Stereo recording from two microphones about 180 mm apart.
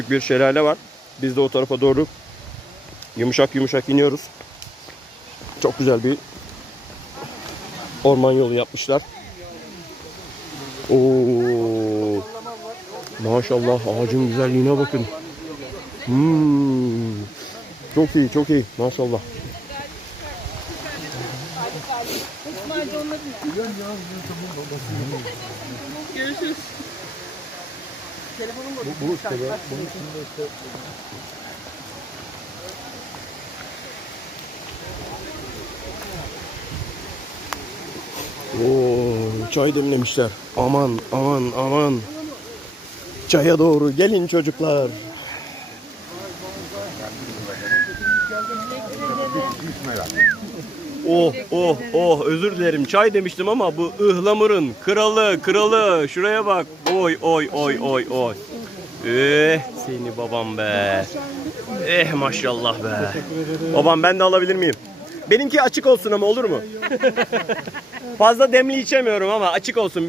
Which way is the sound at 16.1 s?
Centre (ahead or behind).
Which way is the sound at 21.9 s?
30° left (ahead or behind).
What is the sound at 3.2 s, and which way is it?
Speech, 5° left (ahead or behind).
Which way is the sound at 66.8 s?
60° right (ahead or behind).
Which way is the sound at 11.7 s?
5° left (ahead or behind).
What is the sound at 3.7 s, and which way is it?
Speech, 15° left (ahead or behind).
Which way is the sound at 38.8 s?
30° left (ahead or behind).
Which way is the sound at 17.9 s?
20° left (ahead or behind).